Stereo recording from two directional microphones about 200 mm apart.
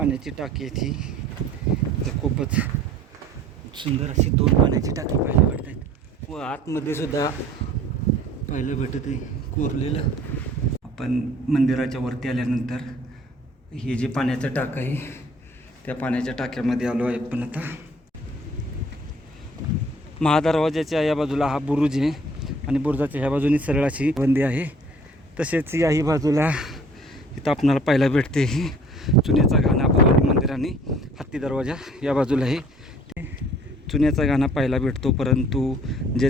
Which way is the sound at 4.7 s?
15° right (ahead or behind).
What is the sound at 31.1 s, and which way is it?
Speech, 5° right (ahead or behind).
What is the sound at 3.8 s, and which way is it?
Speech, 30° right (ahead or behind).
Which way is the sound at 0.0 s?
5° right (ahead or behind).